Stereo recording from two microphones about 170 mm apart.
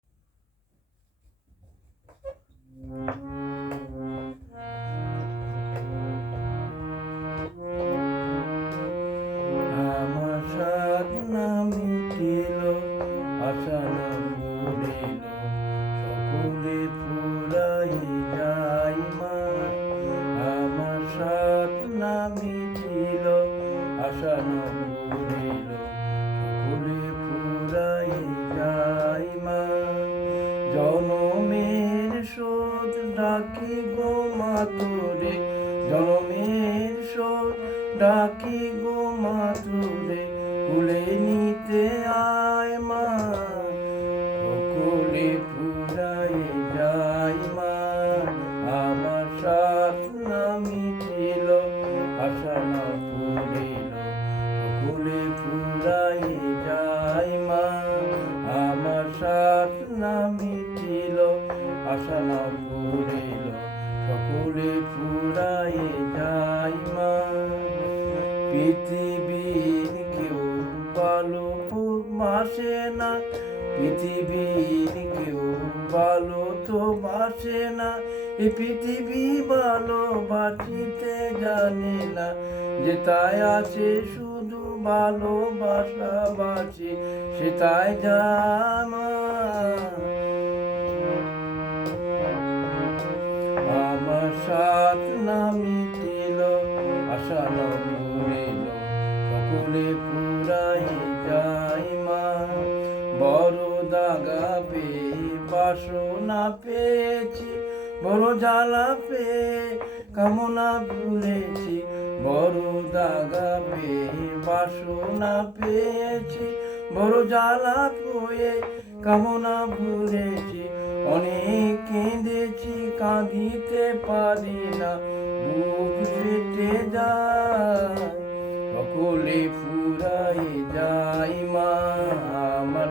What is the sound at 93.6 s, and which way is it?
Music, 20° right (ahead or behind).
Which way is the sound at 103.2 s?
20° right (ahead or behind).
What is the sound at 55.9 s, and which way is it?
Music, 20° right (ahead or behind).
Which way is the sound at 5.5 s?
45° right (ahead or behind).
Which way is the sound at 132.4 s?
15° right (ahead or behind).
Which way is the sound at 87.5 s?
20° right (ahead or behind).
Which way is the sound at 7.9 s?
20° right (ahead or behind).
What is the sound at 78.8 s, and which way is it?
Music, 20° right (ahead or behind).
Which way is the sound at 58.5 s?
20° right (ahead or behind).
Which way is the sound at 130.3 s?
20° right (ahead or behind).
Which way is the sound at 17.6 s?
20° right (ahead or behind).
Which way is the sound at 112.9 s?
20° right (ahead or behind).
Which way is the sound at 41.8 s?
20° right (ahead or behind).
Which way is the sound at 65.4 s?
15° right (ahead or behind).